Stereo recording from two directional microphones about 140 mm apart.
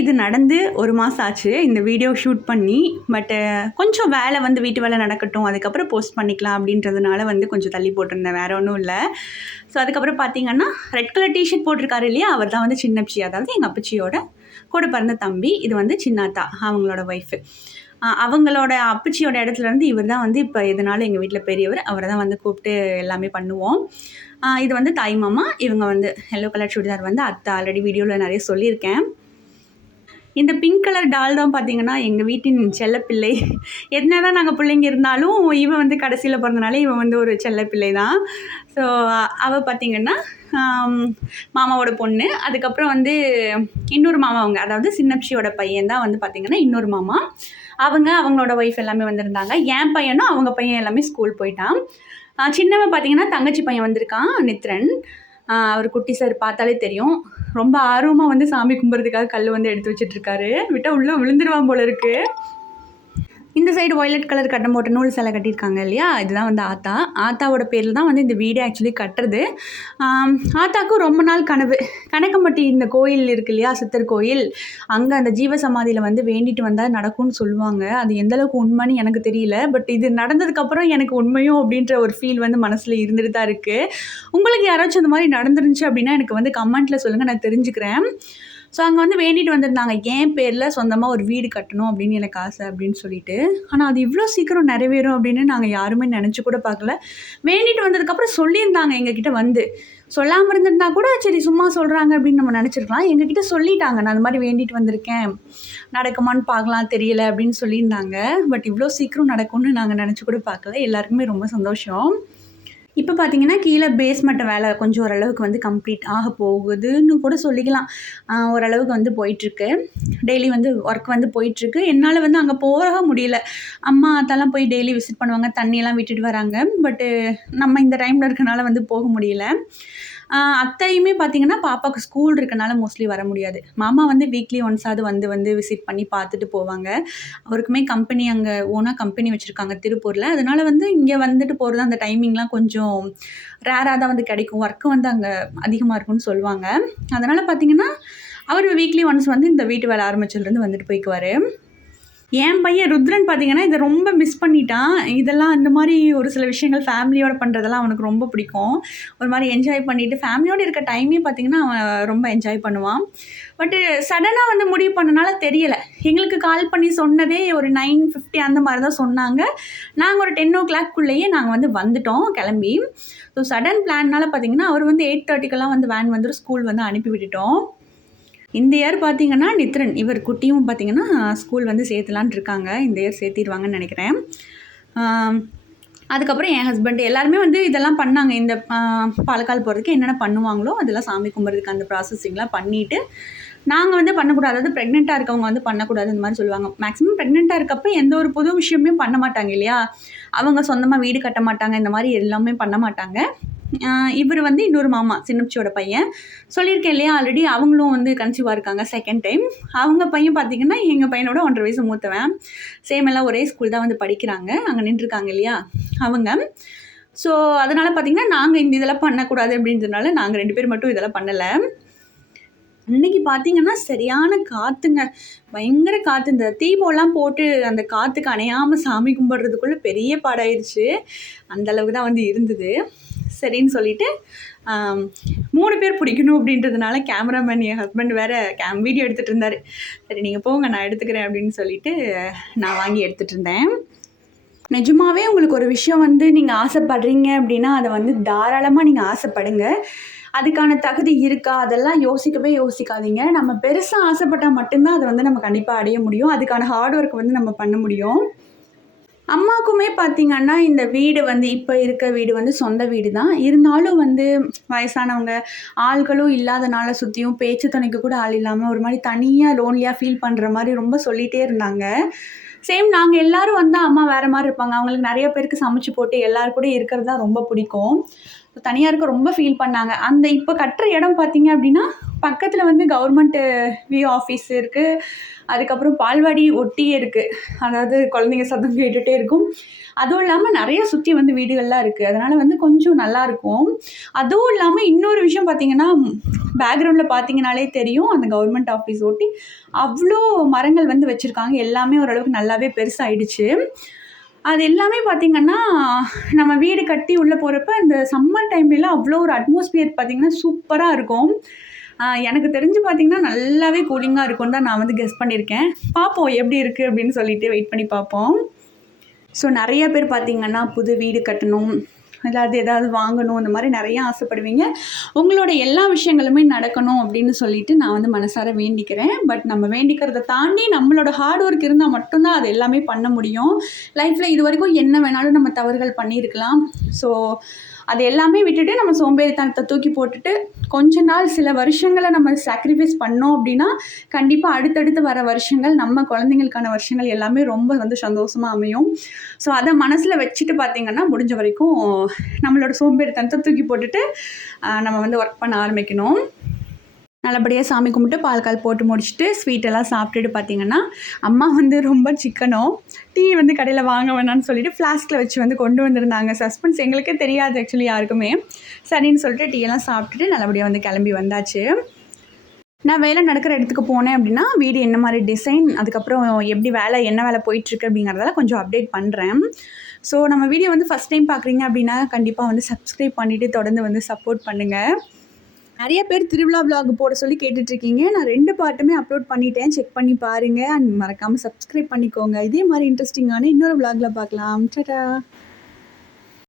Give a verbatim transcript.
இது நடந்து ஒரு மாதம் ஆச்சு இந்த வீடியோ ஷூட் பண்ணி. பட்டு கொஞ்சம் வேலை வந்து வீட்டு வேலை நடக்கட்டும், அதுக்கப்புறம் போஸ்ட் பண்ணிக்கலாம் அப்படின்றதுனால வந்து கொஞ்சம் தள்ளி போட்டிருந்தேன், வேறு ஒன்றும் இல்லை. ஸோ அதுக்கப்புறம் பார்த்தீங்கன்னா ரெட் கலர் டிஷர்ட் போட்டிருக்காரு இல்லையா, அவர் தான் வந்து சின்னப்ச்சி, அதாவது எங்கள் அப்பச்சியோட கூட பிறந்த தம்பி. இது வந்து சின்னாத்தா, அவங்களோட ஒய்ஃபு. அவங்களோட அப்பச்சியோட இடத்துலேருந்து இவர் தான் வந்து இப்போ எதனாலும் எங்கள் வீட்டில் பெரியவர், அவரை தான் வந்து கூப்பிட்டு எல்லாமே பண்ணுவோம். இது வந்து தாய் மாமா, இவங்க வந்து எல்லோ கலர் சுடிதார் வந்து அத்தை, ஆல்ரெடி வீடியோவில் நிறைய சொல்லியிருக்கேன். இந்த பிங்க் கலர் டால் தான் பார்த்திங்கன்னா எங்கள் வீட்டின் செல்லப்பிள்ளை. என்ன தான் நாங்கள் பிள்ளைங்க இருந்தாலும் இவன் வந்து கடைசியில் பிறந்தனால இவன் வந்து ஒரு செல்லப்பிள்ளை தான். ஸோ அவள் பார்த்திங்கன்னா மாமாவோட பொண்ணு. அதுக்கப்புறம் வந்து இன்னொரு மாமா அவங்க, அதாவது சின்னப்சியோட பையன் தான் வந்து பார்த்திங்கன்னா இன்னொரு மாமா. அவங்க அவங்களோட ஒய்ஃப் எல்லாமே வந்திருந்தாங்க. என் பையனும் அவங்க பையன் எல்லாமே ஸ்கூல் போயிட்டான். சின்னவன் பார்த்திங்கன்னா தங்கச்சி பையன் வந்திருக்கான், நித்ரன். அவர் குட்டி சார் பார்த்தாலே தெரியும், ரொம்ப ஆர்வமாக வந்து சாமி கும்பிட்றதுக்காக கல் வந்து எடுத்து வச்சிட்ருக்காரு. விட்டால் உள்ளே விழுந்துருவான் போல இருக்குது. இந்த சைடு வயலட் கலர் கட்டம் போட்ட நூல் சிலை கட்டியிருக்காங்க இல்லையா, இதுதான் வந்து ஆத்தா. ஆத்தாவோட பேரில் தான் வந்து இந்த வீடு ஆக்சுவலி கட்டுறது. ஆத்தாவுக்கும் ரொம்ப நாள் கனவு, கனகம்பட்டி இந்த கோயில் இருக்குது இல்லையா, சித்தர் கோயில், அங்கே அந்த ஜீவசமாதியில் வந்து வேண்டிட்டு வந்தால் நடக்கும்னு சொல்லுவாங்க. அது எந்தளவுக்கு உண்மைன்னு எனக்கு தெரியல, பட் இது நடந்ததுக்கப்புறம் எனக்கு உண்மையும் அப்படின்ற ஒரு ஃபீல் வந்து மனசில் இருந்துட்டு தான் இருக்குது. உங்களுக்கு யாராச்சும் அந்த மாதிரி நடந்துருந்துச்சு அப்படின்னா எனக்கு வந்து கமெண்ட்டில் சொல்லுங்கள், நான் தெரிஞ்சுக்கிறேன். ஸோ அங்கே வந்து வேண்டிட்டு வந்திருந்தாங்க, என் பேரில் சொந்தமாக ஒரு வீடு கட்டணும் அப்படின்னு எனக்கு ஆசை அப்படின்னு சொல்லிட்டு. ஆனால் அது இவ்வளோ சீக்கிரம் நிறைவேறும் அப்படின்னு நாங்கள் யாருமே நினச்சி கூட பார்க்கல. வேண்டிட்டு வந்ததுக்கப்புறம் சொல்லியிருந்தாங்க எங்ககிட்ட வந்து, சொல்லாமல் இருந்திருந்தா கூட சரி சும்மா சொல்கிறாங்க அப்படின்னு நம்ம நினச்சிருக்கலாம். எங்ககிட்ட சொல்லிட்டாங்க, நான் அந்த மாதிரி வேண்டிட்டு வந்திருக்கேன், நடக்குமான்னு பார்க்கலாம், தெரியலை அப்படின்னு சொல்லியிருந்தாங்க. பட் இவ்வளோ சீக்கிரம் நடக்கும்னு நாங்கள் நினச்சி கூட பார்க்கல. எல்லாருக்குமே ரொம்ப சந்தோஷம். இப்போ பார்த்தீங்கன்னா கீழே பேஸ்மெண்ட் வேலை கொஞ்சம் ஓரளவுக்கு வந்து கம்ப்ளீட் ஆக போகுதுன்னு கூட சொல்லிக்கலாம். ஓரளவுக்கு வந்து போயிட்டுருக்கு, டெய்லி வந்து ஒர்க் வந்து போயிட்டுருக்கு. என்னால் வந்து அங்கே போக முடியல. அம்மா அதெல்லாம் போய் டெய்லி விசிட் பண்ணுவாங்க, தண்ணியெல்லாம் விட்டுட்டு வராங்க. பட்டு நம்ம இந்த டைமில் இருக்கனால வந்து போக முடியல. அத்தையுமே பார்த்திங்கன்னா பாப்பாவுக்கு ஸ்கூல் இருக்கனால மோஸ்ட்லி வர முடியாது. மாமா வந்து வீக்லி ஒன்ஸாவது வந்து வந்து விசிட் பண்ணி பார்த்துட்டு போவாங்க. அவருக்குமே கம்பெனி அங்கே ஓனாக கம்பெனி வச்சுருக்காங்க திருப்பூரில். அதனால் வந்து இங்கே வந்துட்டு போகிறது அந்த டைமிங்லாம் கொஞ்சம் ரேராக தான் வந்து கிடைக்கும். ஒர்க்கு வந்து அங்கே அதிகமாக இருக்கும்னு சொல்லுவாங்க. அதனால் பார்த்திங்கன்னா அவர் வீக்லி ஒன்ஸ் வந்து இந்த வீட்டு வேலை ஆரம்பிச்சதுலேருந்து வந்துட்டு போய்க்குவார். என் பையன் ருத்ரன் பார்த்திங்கன்னா இதை ரொம்ப மிஸ் பண்ணிட்டான். இதெல்லாம் இந்த மாதிரி ஒரு சில விஷயங்கள் ஃபேமிலியோடு பண்ணுறதெல்லாம் அவனுக்கு ரொம்ப பிடிக்கும். ஒரு மாதிரி என்ஜாய் பண்ணிவிட்டு ஃபேமிலியோடு இருக்க டைமே பார்த்திங்கன்னா அவன் ரொம்ப என்ஜாய் பண்ணுவான். பட்டு சடனாக வந்து முடிவு பண்ணனால தெரியலை. எங்களுக்கு கால் பண்ணி சொன்னதே ஒரு நைன் ஃபிஃப்டி அந்த மாதிரி தான் சொன்னாங்க. நாங்கள் ஒரு டென் ஓ கிளாக்குள்ளேயே நாங்கள் வந்து வந்துட்டோம் கிளம்பி. ஸோ சடன் பிளான்னால பார்த்திங்கன்னா அவர் வந்து எயிட் தேர்ட்டிக்கெல்லாம் வந்து வேன் வந்துட்டு ஸ்கூல் வந்து அனுப்பி விட்டுட்டோம். இந்த இயர் பார்த்திங்கன்னா நித்ரன் இவர் குட்டியும் பார்த்திங்கன்னா ஸ்கூல் வந்து சேர்த்துலான் இருக்காங்க. இந்த இயர் சேர்த்திடுவாங்கன்னு நினைக்கிறேன். அதுக்கப்புறம் என் ஹஸ்பண்ட் எல்லாருமே வந்து இதெல்லாம் பண்ணாங்க. இந்த பாலக்கால் போகிறதுக்கு என்னென்ன பண்ணுவாங்களோ அதெல்லாம் சாமி கும்பிட்றதுக்கு அந்த ப்ராசஸிங்லாம் பண்ணிவிட்டு நாங்கள் வந்து பண்ணக்கூடாது, அதாவது ப்ரெக்னெண்ட்டாக இருக்கவங்க வந்து பண்ணக்கூடாது அந்த மாதிரி சொல்லுவாங்க. மேக்ஸிமம் ப்ரெக்னெண்ட்டாக இருக்கப்போ எந்த ஒரு புது விஷயமே பண்ண மாட்டாங்க இல்லையா, அவங்க சொந்தமாக வீடு கட்ட மாட்டாங்க, இந்த மாதிரி எல்லாமே பண்ண மாட்டாங்க. இவர் வந்து இன்னொரு மாமா சின்னப்சியோட பையன் சொல்லியிருக்கேன் இல்லையா ஆல்ரெடி, அவங்களும் வந்து கன்சீவாக இருக்காங்க செகண்ட் டைம். அவங்க பையன் பார்த்திங்கன்னா எங்கள் பையனோட ஒன்றரை வயசு மூத்தவன். சேம் எல்லாம் ஒரே ஸ்கூல் தான் வந்து படிக்கிறாங்க, அங்கே நின்றுருக்காங்க இல்லையா அவங்க. ஸோ அதனால் பார்த்திங்கன்னா நாங்கள் இந்த இதெல்லாம் பண்ணக்கூடாது அப்படின்றதுனால நாங்கள் ரெண்டு பேர் மட்டும் இதெல்லாம் பண்ணலை. அன்றைக்கி பார்த்திங்கன்னா சரியான காற்றுங்க, பயங்கர காற்று. இந்த தீபம்லாம் போட்டு அந்த காற்றுக்கு அணையாமல் சாமி கும்பிட்றதுக்குள்ளே பெரிய பாடாயிடுச்சு. அந்தளவுக்கு தான் வந்து இருந்தது. சரின்னு சொல்லிவிட்டு மூணு பேர் பிடிக்கணும் அப்படின்றதுனால கேமராமேன் என் ஹஸ்பண்ட் வேறு கேம் வீடியோ எடுத்துகிட்டு இருந்தார். சரி நீங்கள் போங்க நான் எடுத்துக்கிறேன் அப்படின்னு சொல்லிவிட்டு நான் வாங்கி எடுத்துகிட்டு இருந்தேன். நிஜமாகவே உங்களுக்கு ஒரு விஷயம் வந்து நீங்கள் ஆசைப்படுறீங்க அப்படின்னா அதை வந்து தாராளமாக நீங்கள் ஆசைப்படுங்க. அதுக்கான தகுதி இருக்கா அதெல்லாம் யோசிக்கவே யோசிக்காதீங்க. நம்ம பெருசாக ஆசைப்பட்டால் மட்டும்தான் அதை வந்து நம்ம கண்டிப்பாக அடைய முடியும். அதுக்கான ஹார்ட் ஒர்க் வந்து நம்ம பண்ண முடியும். அம்மாவுக்குமே பார்த்திங்கன்னா இந்த வீடு வந்து இப்போ இருக்க வீடு வந்து சொந்த வீடு தான். இருந்தாலும் வந்து வயசானவங்க ஆள்களும் இல்லாதனால சுற்றியும் பேச்சு துணைக்கு கூட ஆள் இல்லாமல் ஒரு மாதிரி தனியாக லோன்லியாக ஃபீல் பண்ணுற மாதிரி ரொம்ப சொல்லிகிட்டே இருந்தாங்க. சேம் நாங்கள் எல்லோரும் வந்து அம்மா வேறு மாதிரி இருப்பாங்க. அவங்களுக்கு நிறைய பேருக்கு சமைச்சு போட்டு எல்லோரும் கூட இருக்கிறது தான் ரொம்ப பிடிக்கும். தனியாக இருக்க ரொம்ப ஃபீல் பண்ணாங்க. அந்த இப்போ கட்டுற இடம் பார்த்திங்க அப்படின்னா பக்கத்தில் வந்து கவர்மெண்ட்டு வியூ ஆஃபீஸ் இருக்குது. அதுக்கப்புறம் பால்வாடி ஒட்டியே இருக்குது. அதாவது குழந்தைங்க சத்தம் கேட்டுகிட்டே இருக்கும். அதுவும் இல்லாமல் நிறைய சுற்றி வந்து வீடுகள்லாம் இருக்குது. அதனால் வந்து கொஞ்சம் நல்லாயிருக்கும். அதுவும் இல்லாமல் இன்னொரு விஷயம் பார்த்திங்கன்னா பேக்ரவுண்டில் பார்த்திங்கனாலே தெரியும் அந்த கவர்மெண்ட் ஆஃபீஸ் ஒட்டி அவ்வளோ மரங்கள் வந்து வச்சுருக்காங்க. எல்லாமே ஓரளவுக்கு நல்லாவே பெருசாகிடுச்சு. அது எல்லாமே பார்த்திங்கன்னா நம்ம வீடு கட்டி உள்ளே போகிறப்ப இந்த சம்மர் டைம்லலாம் அவ்வளோ ஒரு அட்மாஸ்பியர் பார்த்திங்கன்னா சூப்பராக இருக்கும். எனக்கு தெரிஞ்சு பார்த்திங்கன்னா நல்லாவே கூலிங்காக இருக்கும்னு தான் நான் வந்து கெஸ் பண்ணியிருக்கேன். பார்ப்போம் எப்படி இருக்குது அப்படின்னு சொல்லிட்டு வெயிட் பண்ணி பார்ப்போம். ஸோ நிறைய பேர் பார்த்திங்கன்னா புது வீடு கட்டணும், அதாவது ஏதாவது வாங்கணும், இந்த மாதிரி நிறையா ஆசைப்படுவீங்க. உங்களோட எல்லா விஷயங்களுமே நடக்கணும் அப்படின்னு சொல்லிட்டு நான் வந்து மனசார வேண்டிக்கிறேன். பட் நம்ம வேண்டிக்கிறத தாண்டி நம்மளோட ஹார்ட் ஒர்க் இருந்தால் மட்டும்தான் அது எல்லாமே பண்ண முடியும். லைஃப்பில் இது வரைக்கும் என்ன வேணாலும் நம்ம தவறுகள் பண்ணியிருக்கலாம். ஸோ அது எல்லாமே விட்டுட்டு நம்ம சோம்பேறித்தனத்தை தூக்கி போட்டுட்டு கொஞ்ச நாள் சில வருஷங்களை நம்ம சாக்ரிஃபைஸ் பண்ணோம் அப்படின்னா கண்டிப்பாக அடுத்தடுத்து வர வருஷங்கள் நம்ம குழந்தைங்களுக்கான வருஷங்கள் எல்லாமே ரொம்ப வந்து சந்தோஷமாக அமையும். ஸோ அதை மனசில் வச்சுட்டு பார்த்திங்கன்னா முடிஞ்ச வரைக்கும் நம்மளோட சோம்பேறித்தனத்தை தூக்கி போட்டுட்டு நம்ம வந்து ஒர்க் பண்ண ஆரம்பிக்கணும். நல்லபடியாக சாமி கும்பிட்டு பால் கால் போட்டு முடிச்சுட்டு ஸ்வீட்டெல்லாம் சாப்பிட்டுட்டு பார்த்திங்கன்னா அம்மா வந்து ரொம்ப சிக்கனும் டீ வந்து கடையில் வாங்க வேணான்னு சொல்லிவிட்டு ஃப்ளாஸ்கில் வச்சு வந்து கொண்டு வந்திருந்தாங்க. சஸ்பென்ஸ் எங்களுக்கே தெரியாது ஆக்சுவலி யாருக்குமே. சரின்னு சொல்லிட்டு டீயெல்லாம் சாப்பிட்டுட்டு நல்லபடியாக வந்து கிளம்பி வந்தாச்சு. நான் வேலை நடக்கிற இடத்துக்கு போனேன் அப்படின்னா வீடு என்ன மாதிரி டிசைன், அதுக்கப்புறம் எப்படி வேலை என்ன வேலை போயிட்டுருக்கு அப்படிங்கிறதெல்லாம் கொஞ்சம் அப்டேட் பண்ணுறேன். ஸோ நம்ம வீடியோ வந்து ஃபஸ்ட் டைம் பார்க்குறீங்க அப்படின்னா கண்டிப்பாக வந்து சப்ஸ்கிரைப் பண்ணிவிட்டு தொடர்ந்து வந்து சப்போர்ட் பண்ணுங்கள். நிறைய பேர் திருவிழா விலாக் போட சொல்லி கேட்டுட்ருக்கீங்க. நான் ரெண்டு பார்ட்டுமே அப்லோட் பண்ணிட்டேன், செக் பண்ணி பாருங்கள். அண்ட் மறக்காமல் சப்ஸ்கிரைப் பண்ணிக்கோங்க. இதே மாதிரி இன்ட்ரெஸ்டிங்கான இன்னொரு விலாகில் பார்க்கலாம். டாடா.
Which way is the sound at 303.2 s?
10° left (ahead or behind).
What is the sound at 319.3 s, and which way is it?
A woman's voice, 25° left (ahead or behind).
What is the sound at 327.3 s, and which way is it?
Speech, 35° left (ahead or behind).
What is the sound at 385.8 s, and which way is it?
Speech, 50° left (ahead or behind).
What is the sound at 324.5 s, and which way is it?
A woman's voice, 40° left (ahead or behind).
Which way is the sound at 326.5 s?
25° left (ahead or behind).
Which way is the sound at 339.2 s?
30° left (ahead or behind).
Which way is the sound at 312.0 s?
Centre (ahead or behind).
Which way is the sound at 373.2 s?
25° left (ahead or behind).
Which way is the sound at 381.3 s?
20° left (ahead or behind).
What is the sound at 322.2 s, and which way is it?
A woman's voice, 10° left (ahead or behind).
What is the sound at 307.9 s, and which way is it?
Speech, centre (ahead or behind).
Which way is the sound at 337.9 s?
15° left (ahead or behind).